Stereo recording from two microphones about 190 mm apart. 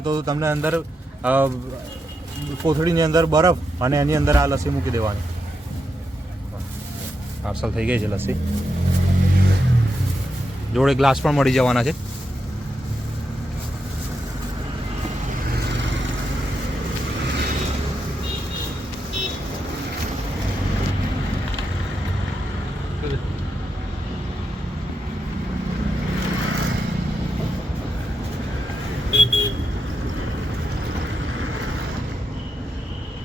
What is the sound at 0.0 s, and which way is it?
A man's voice, 20° right (ahead or behind).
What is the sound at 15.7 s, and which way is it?
Vehicle, 75° right (ahead or behind).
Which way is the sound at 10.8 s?
Centre (ahead or behind).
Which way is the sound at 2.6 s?
20° right (ahead or behind).